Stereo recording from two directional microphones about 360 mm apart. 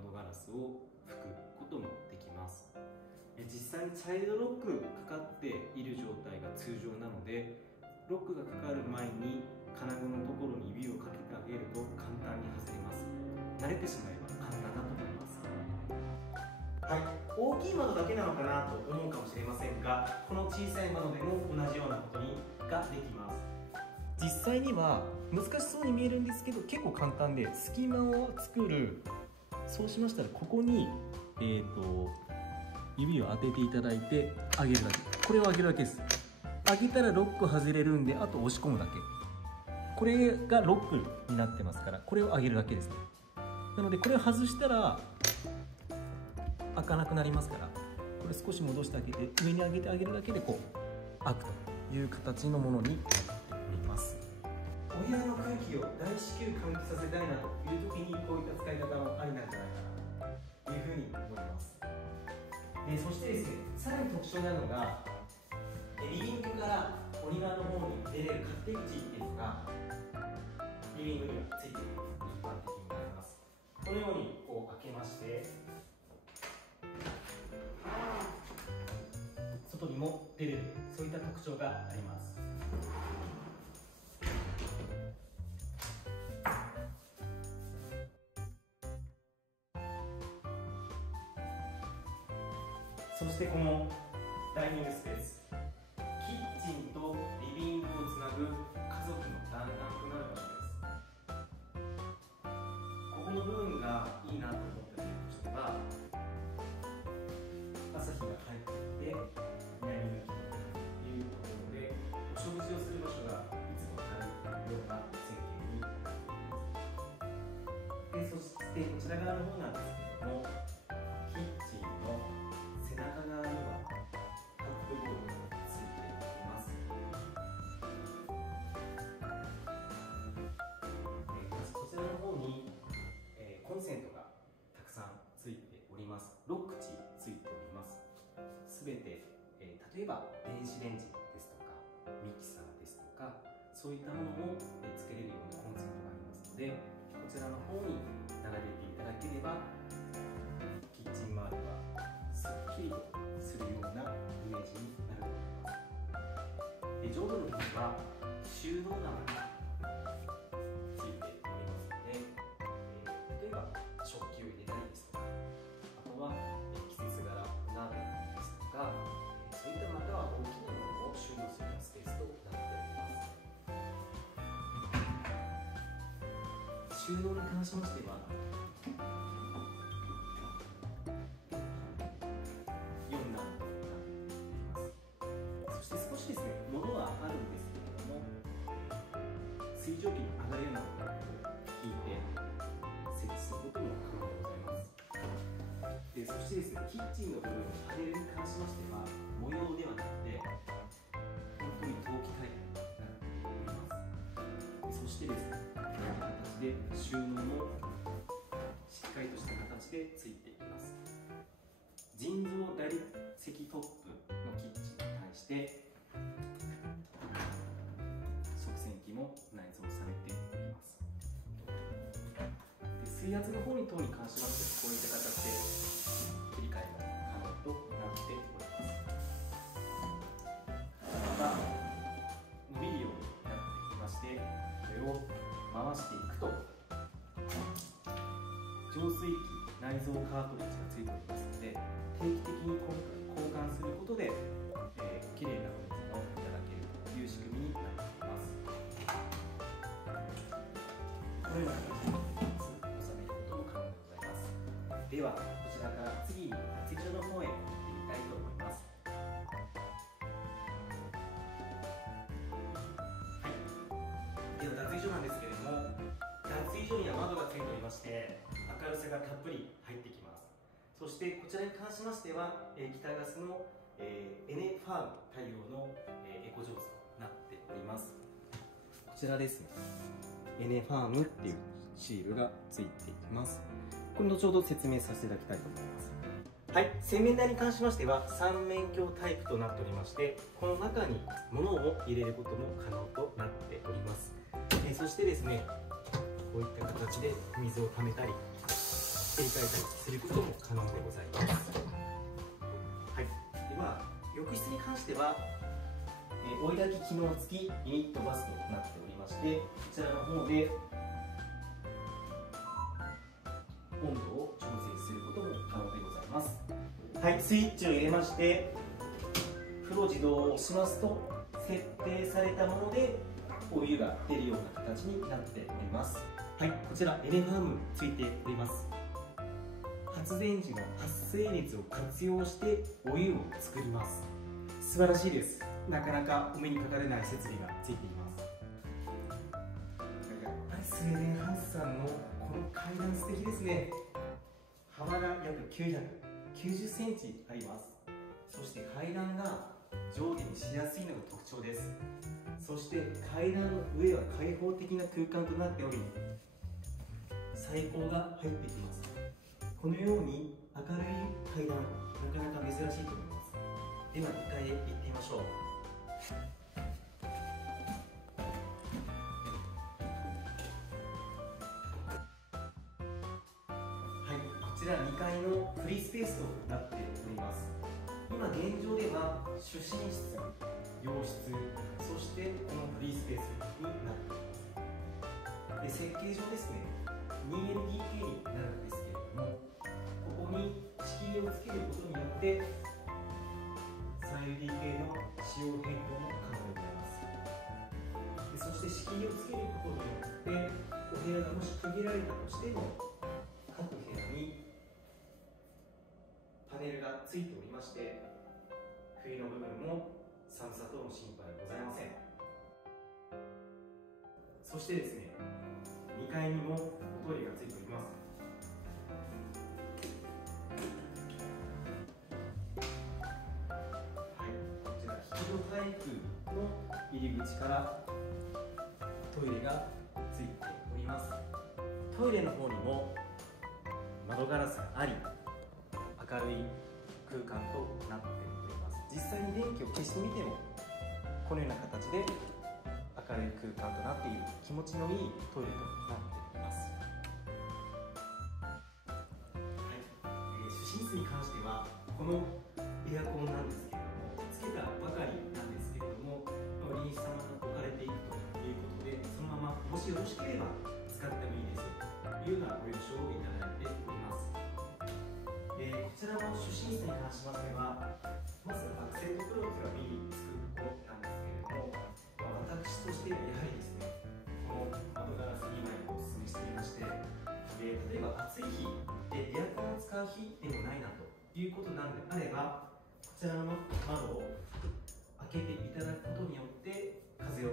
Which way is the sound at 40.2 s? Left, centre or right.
Centre.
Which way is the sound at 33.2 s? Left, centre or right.
Centre.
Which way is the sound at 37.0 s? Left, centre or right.
Centre.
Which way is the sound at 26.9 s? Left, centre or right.
Right.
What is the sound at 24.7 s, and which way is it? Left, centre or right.
Speech, right.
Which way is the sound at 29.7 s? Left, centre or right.
Right.